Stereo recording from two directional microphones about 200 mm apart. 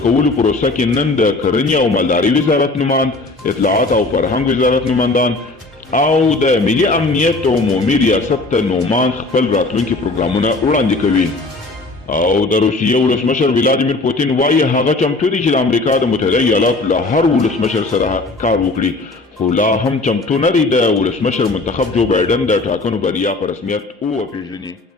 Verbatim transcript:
کولو پروسه کې نن د کرنې او مالدارۍ وزارت نماند، اطلاعات او فرهنګ وزارت نماندان او د ملي امنیت عمومي ریاست نوماند خپل راتلونکي پروګرامونه وړاندې کوي. او د روسیې ولسمشر ولادیمیر پوتین وایي هغه چمتو دی چې د امریکا د متحده ایالاتو له هر ولسمشر سره کار وکړي، خو لا هم چمتو نه دی د ولسمشر منتخب جو بایډن د ټاکنو بریا په رسمیت وپېژني.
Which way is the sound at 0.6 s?
40° left (ahead or behind).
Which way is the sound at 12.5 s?
40° left (ahead or behind).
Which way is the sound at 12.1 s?
40° left (ahead or behind).